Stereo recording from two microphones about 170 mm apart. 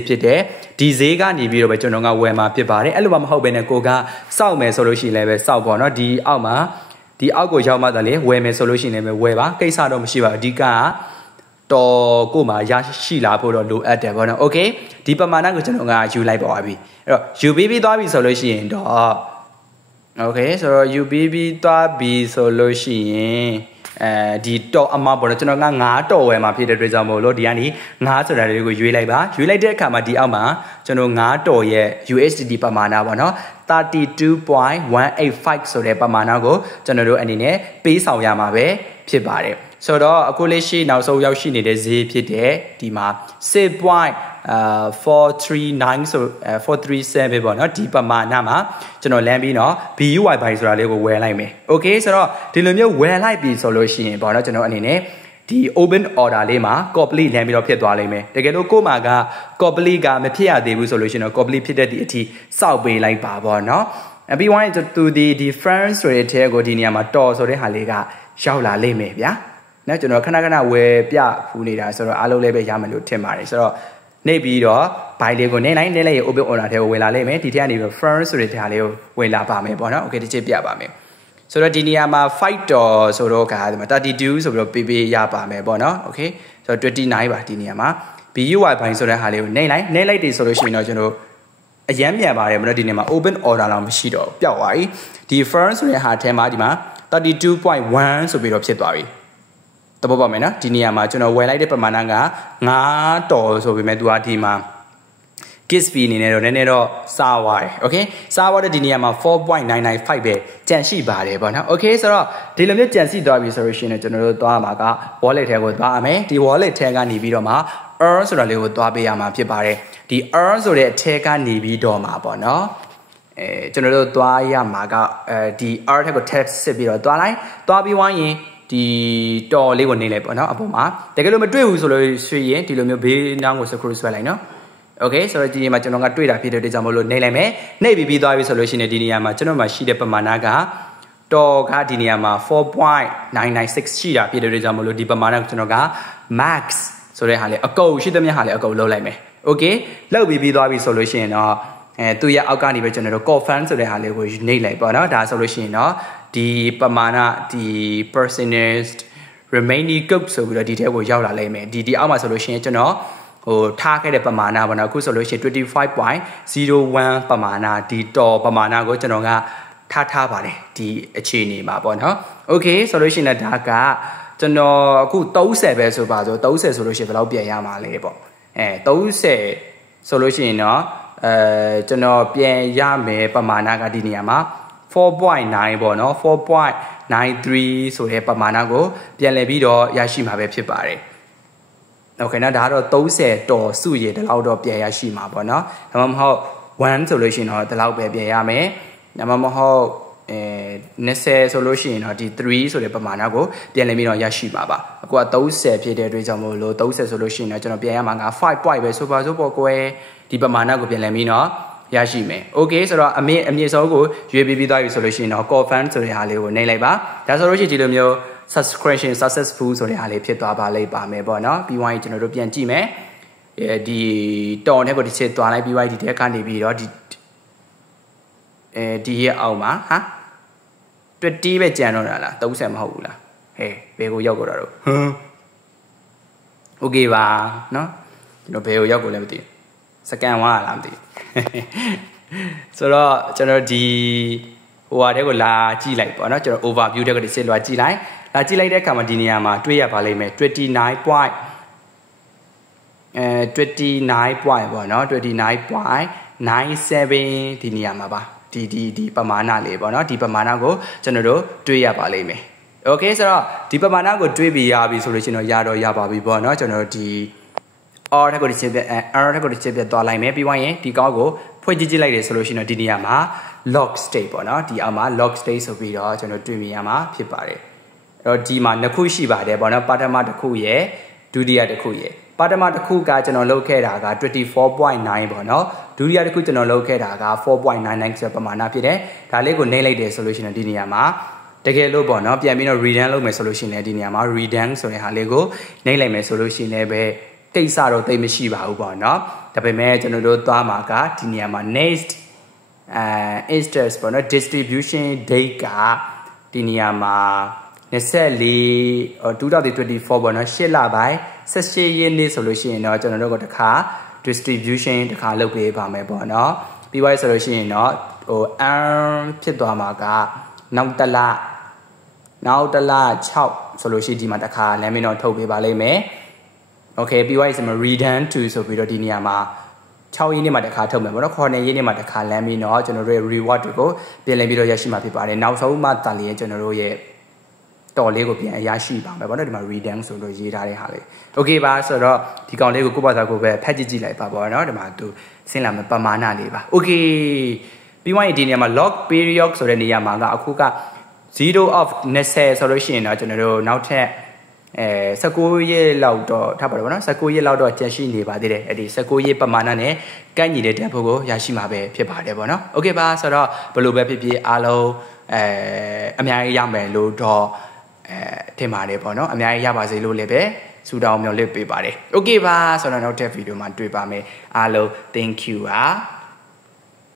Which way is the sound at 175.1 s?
5° right (ahead or behind).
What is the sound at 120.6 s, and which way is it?
Speech, 10° left (ahead or behind).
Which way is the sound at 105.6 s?
10° left (ahead or behind).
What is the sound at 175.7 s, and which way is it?
Speech, 20° left (ahead or behind).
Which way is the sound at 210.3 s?
10° right (ahead or behind).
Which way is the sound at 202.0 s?
5° left (ahead or behind).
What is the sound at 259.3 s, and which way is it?
Speech, 10° left (ahead or behind).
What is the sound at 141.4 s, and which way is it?
A man's voice, 5° left (ahead or behind).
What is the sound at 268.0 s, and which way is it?
A man's voice, 10° left (ahead or behind).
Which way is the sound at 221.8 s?
5° right (ahead or behind).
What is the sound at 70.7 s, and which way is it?
Speech, 10° left (ahead or behind).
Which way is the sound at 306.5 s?
20° left (ahead or behind).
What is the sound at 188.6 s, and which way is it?
Speech, 10° left (ahead or behind).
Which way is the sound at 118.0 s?
5° right (ahead or behind).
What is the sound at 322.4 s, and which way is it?
A man's voice, 20° left (ahead or behind).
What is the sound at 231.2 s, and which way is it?
Speech, 5° left (ahead or behind).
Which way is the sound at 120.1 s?
10° right (ahead or behind).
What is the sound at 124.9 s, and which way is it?
Speech, 10° right (ahead or behind).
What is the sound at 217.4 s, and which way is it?
Speech, 5° right (ahead or behind).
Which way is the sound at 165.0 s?
5° left (ahead or behind).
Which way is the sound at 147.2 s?
5° right (ahead or behind).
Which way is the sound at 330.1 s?
20° left (ahead or behind).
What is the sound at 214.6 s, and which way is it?
Speech, 20° left (ahead or behind).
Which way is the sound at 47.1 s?
Centre (ahead or behind).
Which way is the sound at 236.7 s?
5° left (ahead or behind).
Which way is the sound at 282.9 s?
15° left (ahead or behind).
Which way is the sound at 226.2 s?
10° left (ahead or behind).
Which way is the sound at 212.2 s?
5° right (ahead or behind).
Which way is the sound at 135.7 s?
Centre (ahead or behind).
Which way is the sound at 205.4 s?
20° left (ahead or behind).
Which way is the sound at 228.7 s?
10° left (ahead or behind).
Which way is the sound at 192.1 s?
15° left (ahead or behind).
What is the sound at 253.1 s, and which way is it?
Speech, 10° left (ahead or behind).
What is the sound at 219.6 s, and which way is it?
Speech, 15° left (ahead or behind).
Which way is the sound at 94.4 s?
20° left (ahead or behind).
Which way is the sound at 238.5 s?
20° left (ahead or behind).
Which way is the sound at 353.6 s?
10° left (ahead or behind).